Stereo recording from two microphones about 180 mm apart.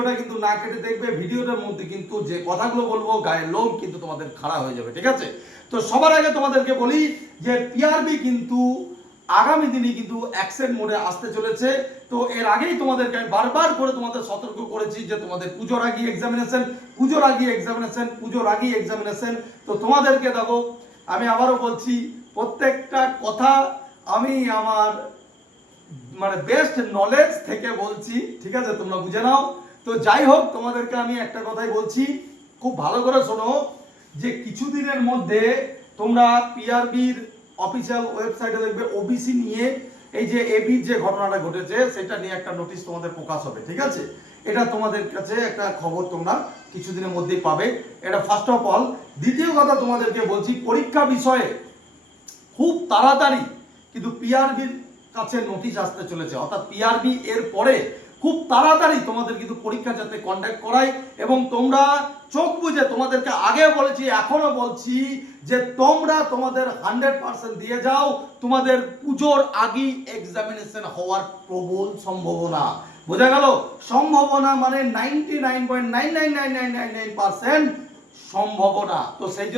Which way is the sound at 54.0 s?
10° right (ahead or behind).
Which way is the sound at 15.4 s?
Centre (ahead or behind).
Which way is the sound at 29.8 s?
5° right (ahead or behind).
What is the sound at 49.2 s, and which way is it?
A man's voice, 20° right (ahead or behind).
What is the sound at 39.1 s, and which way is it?
A man's voice, 10° right (ahead or behind).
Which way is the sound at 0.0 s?
15° right (ahead or behind).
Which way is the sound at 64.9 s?
20° right (ahead or behind).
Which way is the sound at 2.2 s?
15° right (ahead or behind).